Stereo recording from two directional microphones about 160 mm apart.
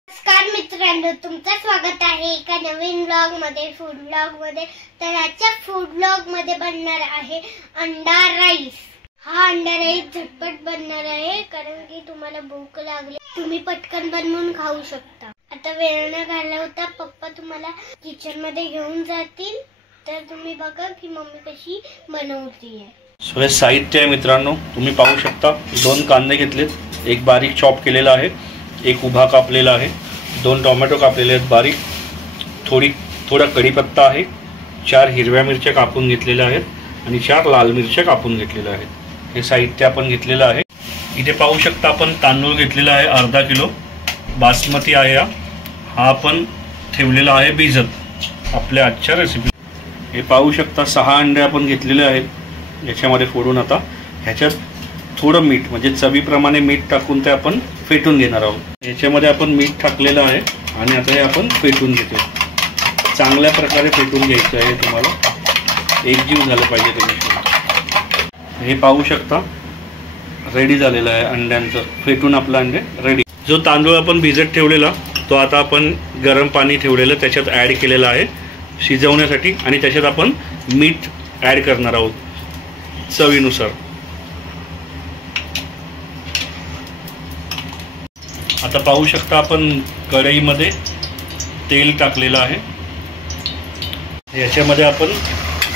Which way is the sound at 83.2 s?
5° right (ahead or behind).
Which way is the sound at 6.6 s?
35° right (ahead or behind).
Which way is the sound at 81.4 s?
Centre (ahead or behind).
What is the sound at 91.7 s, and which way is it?
Speech, 10° left (ahead or behind).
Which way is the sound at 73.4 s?
5° right (ahead or behind).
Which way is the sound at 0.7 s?
40° right (ahead or behind).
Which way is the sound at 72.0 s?
5° left (ahead or behind).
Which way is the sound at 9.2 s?
35° right (ahead or behind).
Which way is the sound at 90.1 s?
10° left (ahead or behind).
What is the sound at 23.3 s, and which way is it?
Speech, 5° right (ahead or behind).